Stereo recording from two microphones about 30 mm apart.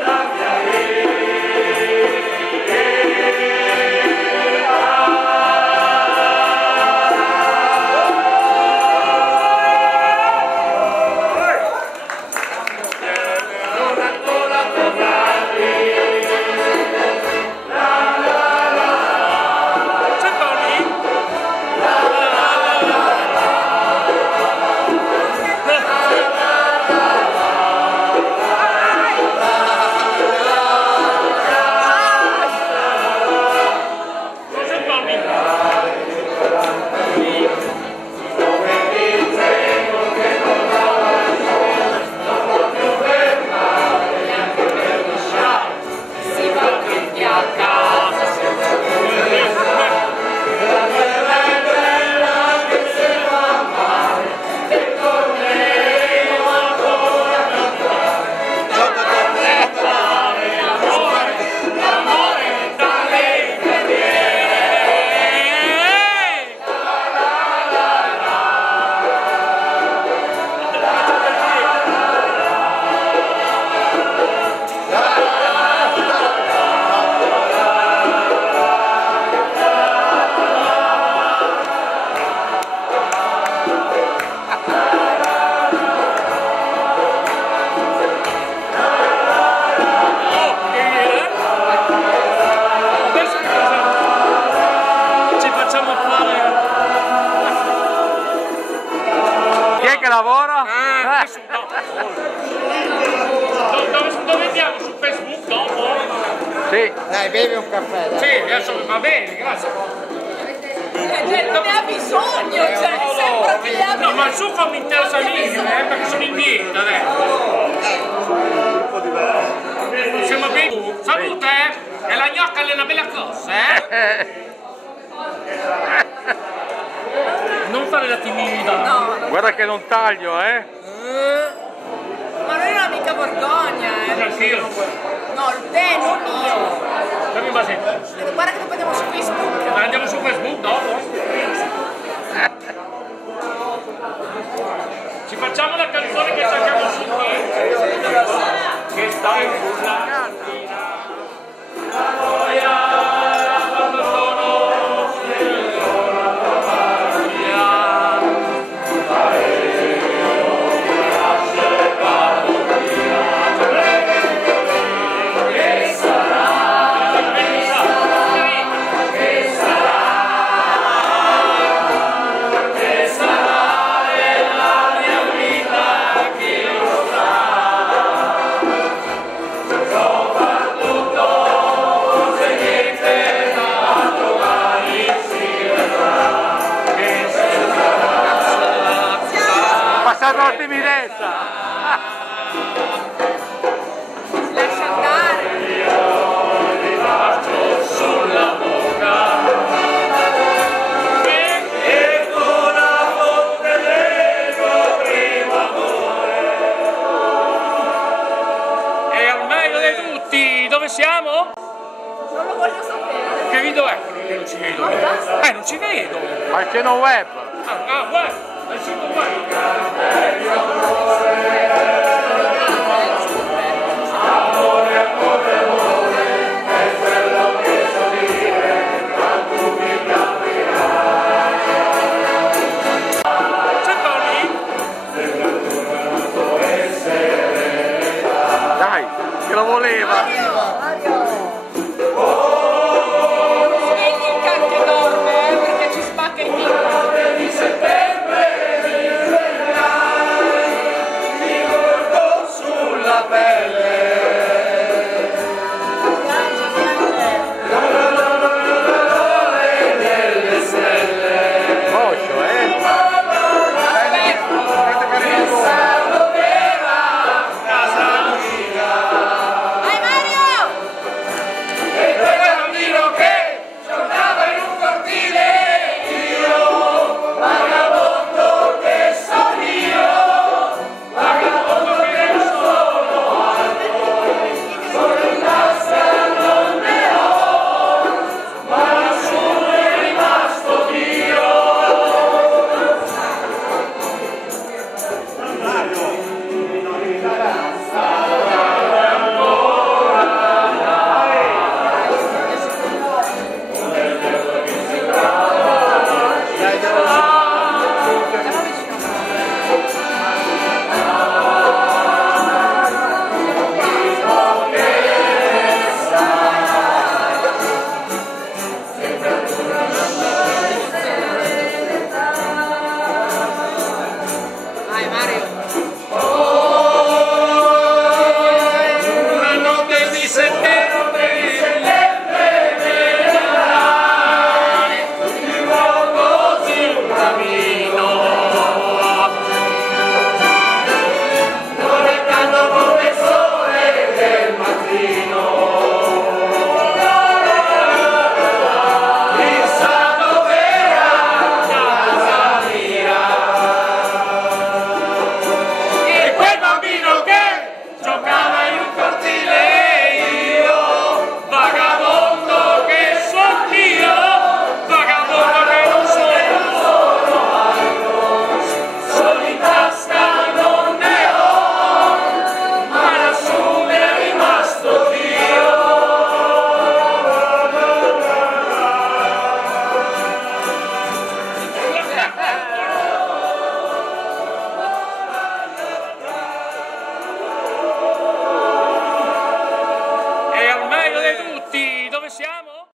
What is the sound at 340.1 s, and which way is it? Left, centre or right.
Music, centre.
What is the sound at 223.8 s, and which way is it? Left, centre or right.
Choir, right.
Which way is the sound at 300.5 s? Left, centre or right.
Centre.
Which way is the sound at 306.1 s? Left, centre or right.
Centre.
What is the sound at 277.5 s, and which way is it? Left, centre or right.
Choir, centre.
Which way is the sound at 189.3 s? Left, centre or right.
Centre.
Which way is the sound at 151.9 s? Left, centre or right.
Centre.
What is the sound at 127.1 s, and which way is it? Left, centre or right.
A man's voice, centre.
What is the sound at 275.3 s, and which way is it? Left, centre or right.
Crowd, left.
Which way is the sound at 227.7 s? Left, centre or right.
Right.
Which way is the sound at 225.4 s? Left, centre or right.
Right.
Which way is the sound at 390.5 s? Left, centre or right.
Centre.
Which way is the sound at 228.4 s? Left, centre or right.
Centre.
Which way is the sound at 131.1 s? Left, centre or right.
Centre.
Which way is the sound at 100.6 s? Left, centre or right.
Centre.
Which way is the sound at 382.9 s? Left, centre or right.
Centre.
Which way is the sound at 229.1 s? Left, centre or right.
Right.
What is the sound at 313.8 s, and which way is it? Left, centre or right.
Music, centre.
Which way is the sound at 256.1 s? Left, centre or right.
Centre.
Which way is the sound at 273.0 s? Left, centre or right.
Centre.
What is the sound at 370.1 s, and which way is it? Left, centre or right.
Choir, centre.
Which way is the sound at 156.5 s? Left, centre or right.
Right.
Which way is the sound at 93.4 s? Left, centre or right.
Centre.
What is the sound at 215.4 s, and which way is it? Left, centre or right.
A woman's voice, centre.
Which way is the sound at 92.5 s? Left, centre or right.
Centre.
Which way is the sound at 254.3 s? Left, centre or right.
Centre.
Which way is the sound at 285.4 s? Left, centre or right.
Left.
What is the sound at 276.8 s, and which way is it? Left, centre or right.
Choir, centre.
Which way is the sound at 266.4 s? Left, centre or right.
Centre.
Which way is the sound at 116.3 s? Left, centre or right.
Right.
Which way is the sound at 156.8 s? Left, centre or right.
Centre.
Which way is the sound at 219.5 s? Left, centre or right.
Right.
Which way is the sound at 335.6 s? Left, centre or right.
Centre.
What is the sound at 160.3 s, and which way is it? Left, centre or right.
Music, centre.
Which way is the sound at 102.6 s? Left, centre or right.
Centre.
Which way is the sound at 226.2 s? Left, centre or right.
Right.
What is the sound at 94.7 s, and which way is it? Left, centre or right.
Choir, centre.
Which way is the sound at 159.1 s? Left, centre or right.
Right.